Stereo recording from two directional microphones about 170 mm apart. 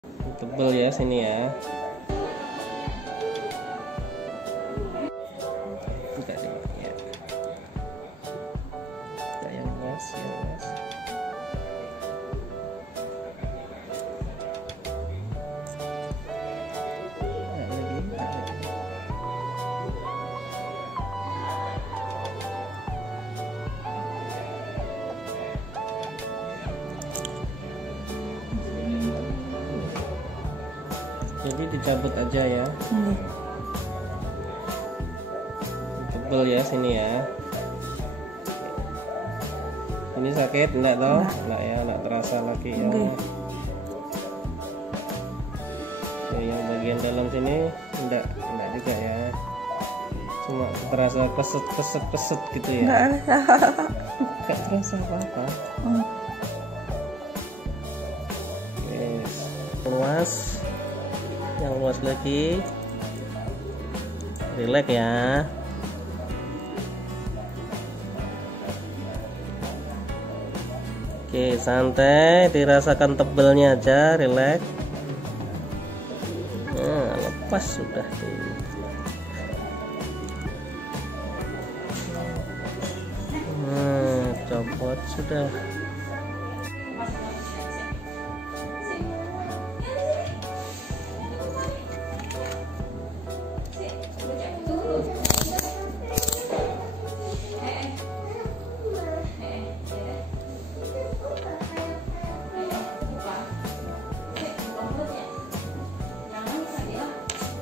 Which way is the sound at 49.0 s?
45° right (ahead or behind).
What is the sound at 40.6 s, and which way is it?
Speech, 45° right (ahead or behind).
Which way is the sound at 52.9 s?
15° right (ahead or behind).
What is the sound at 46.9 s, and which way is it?
Speech, 45° right (ahead or behind).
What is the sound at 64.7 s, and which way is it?
Speech, 5° right (ahead or behind).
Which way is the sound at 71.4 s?
5° right (ahead or behind).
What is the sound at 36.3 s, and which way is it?
Speech, 45° right (ahead or behind).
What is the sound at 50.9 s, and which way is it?
Speech, 40° right (ahead or behind).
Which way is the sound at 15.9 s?
Centre (ahead or behind).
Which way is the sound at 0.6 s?
45° right (ahead or behind).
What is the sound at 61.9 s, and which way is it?
Speech, 10° left (ahead or behind).